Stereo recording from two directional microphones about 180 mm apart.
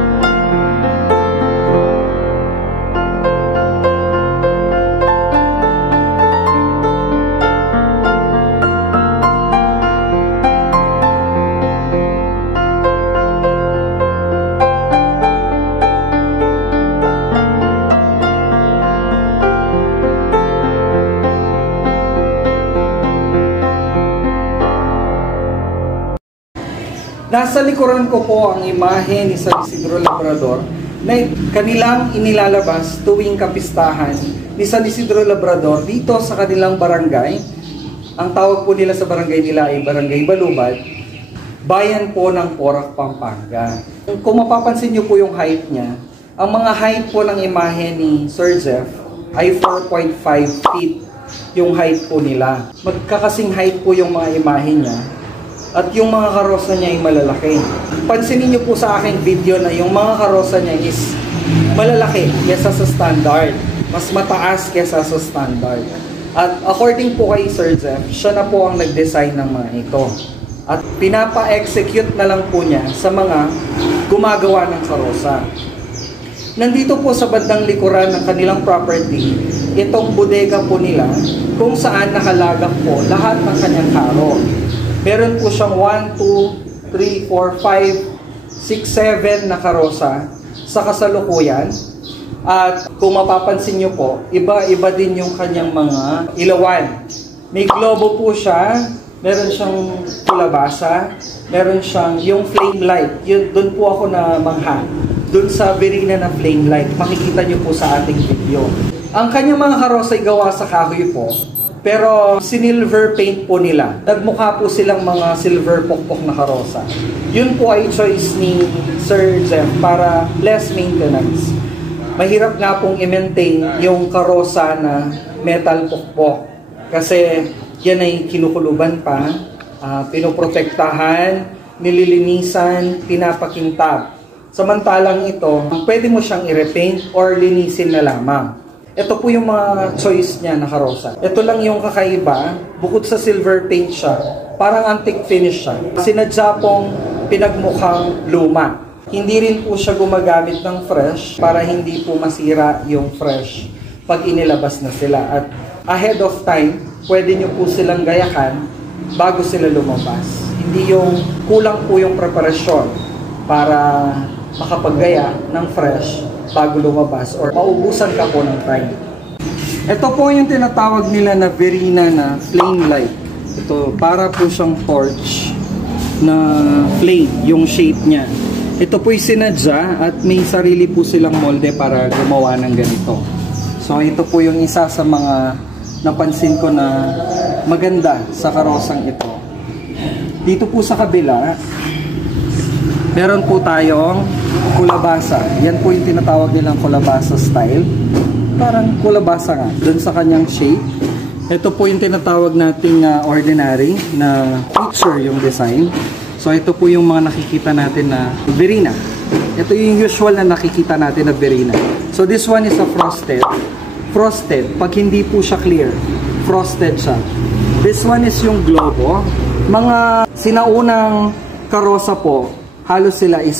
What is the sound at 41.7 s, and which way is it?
Speech, centre (ahead or behind).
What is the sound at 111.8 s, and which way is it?
A man's voice, 5° left (ahead or behind).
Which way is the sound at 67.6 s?
5° left (ahead or behind).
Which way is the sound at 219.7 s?
15° right (ahead or behind).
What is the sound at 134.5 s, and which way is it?
Speech, 5° left (ahead or behind).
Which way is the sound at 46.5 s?
Centre (ahead or behind).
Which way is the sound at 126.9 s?
5° left (ahead or behind).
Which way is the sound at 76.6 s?
5° left (ahead or behind).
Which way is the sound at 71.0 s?
5° left (ahead or behind).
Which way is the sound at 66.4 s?
5° left (ahead or behind).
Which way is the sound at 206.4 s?
5° left (ahead or behind).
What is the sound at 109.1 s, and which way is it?
Speech, 5° left (ahead or behind).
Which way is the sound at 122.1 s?
5° left (ahead or behind).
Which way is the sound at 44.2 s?
Centre (ahead or behind).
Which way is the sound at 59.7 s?
Centre (ahead or behind).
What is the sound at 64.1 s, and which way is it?
Speech, centre (ahead or behind).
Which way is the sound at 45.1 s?
Centre (ahead or behind).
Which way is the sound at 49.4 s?
Centre (ahead or behind).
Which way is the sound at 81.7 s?
Centre (ahead or behind).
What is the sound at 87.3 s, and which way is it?
A man's voice, 5° left (ahead or behind).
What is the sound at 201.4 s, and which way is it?
Speech, 25° left (ahead or behind).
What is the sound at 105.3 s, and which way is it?
Speech, 5° left (ahead or behind).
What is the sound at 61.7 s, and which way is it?
Speech, centre (ahead or behind).